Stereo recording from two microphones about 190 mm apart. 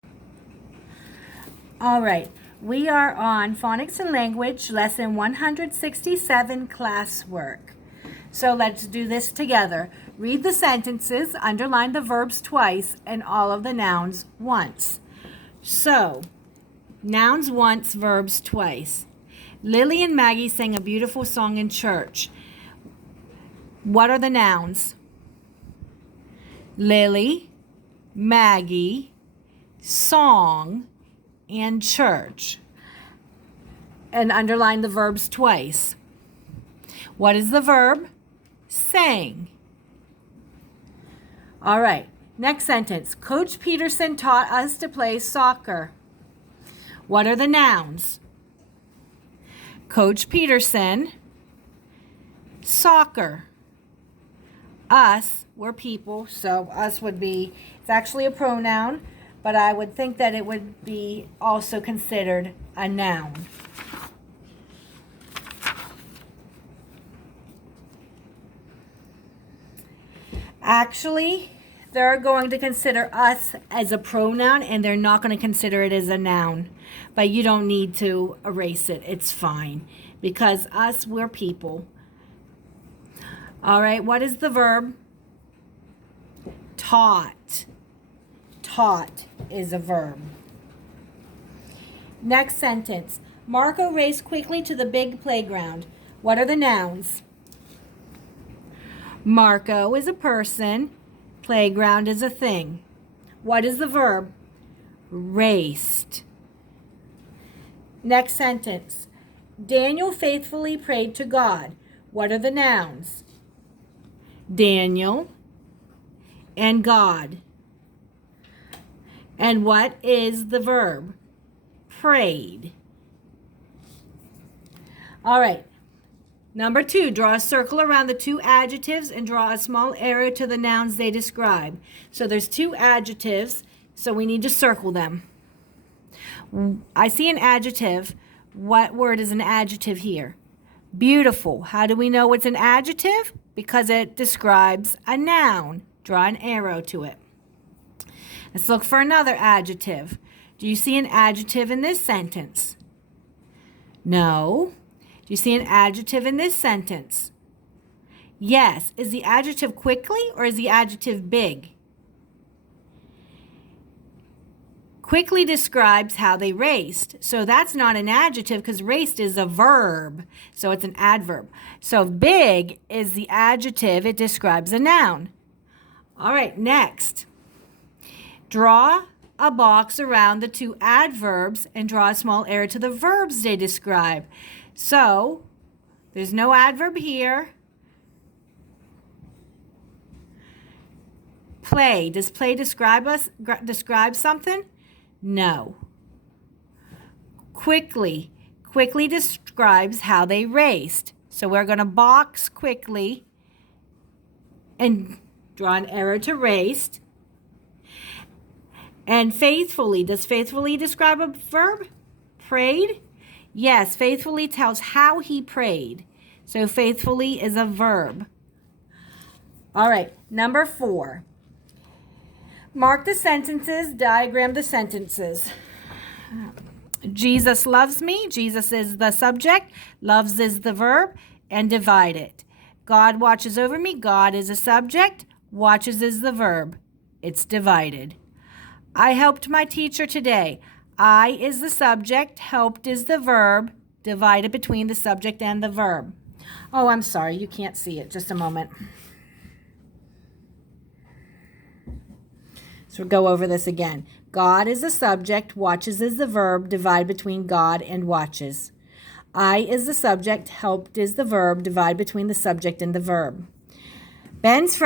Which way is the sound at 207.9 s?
35° right (ahead or behind).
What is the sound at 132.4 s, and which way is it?
A woman's voice, 35° right (ahead or behind).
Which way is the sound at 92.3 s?
20° right (ahead or behind).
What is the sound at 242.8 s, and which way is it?
A woman's voice, 45° right (ahead or behind).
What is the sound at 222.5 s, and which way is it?
A woman's voice, 20° right (ahead or behind).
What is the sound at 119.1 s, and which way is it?
A woman's voice, 35° right (ahead or behind).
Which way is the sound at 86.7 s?
45° right (ahead or behind).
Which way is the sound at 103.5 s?
30° right (ahead or behind).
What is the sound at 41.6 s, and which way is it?
A woman's voice, 10° right (ahead or behind).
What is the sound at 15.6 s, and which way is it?
Speech, 40° right (ahead or behind).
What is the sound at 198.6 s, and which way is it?
A woman's voice, 45° right (ahead or behind).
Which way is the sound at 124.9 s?
20° right (ahead or behind).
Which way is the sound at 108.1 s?
25° right (ahead or behind).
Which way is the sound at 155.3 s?
45° right (ahead or behind).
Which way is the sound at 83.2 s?
45° right (ahead or behind).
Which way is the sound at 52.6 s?
45° right (ahead or behind).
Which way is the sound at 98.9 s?
40° right (ahead or behind).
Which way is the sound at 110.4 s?
25° right (ahead or behind).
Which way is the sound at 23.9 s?
45° right (ahead or behind).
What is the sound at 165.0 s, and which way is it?
A woman's voice, 45° right (ahead or behind).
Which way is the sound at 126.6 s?
35° right (ahead or behind).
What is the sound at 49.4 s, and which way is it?
A woman's voice, 45° right (ahead or behind).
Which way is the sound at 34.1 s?
15° right (ahead or behind).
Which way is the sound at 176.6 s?
40° right (ahead or behind).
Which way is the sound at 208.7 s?
40° right (ahead or behind).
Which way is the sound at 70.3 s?
15° right (ahead or behind).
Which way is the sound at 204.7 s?
45° right (ahead or behind).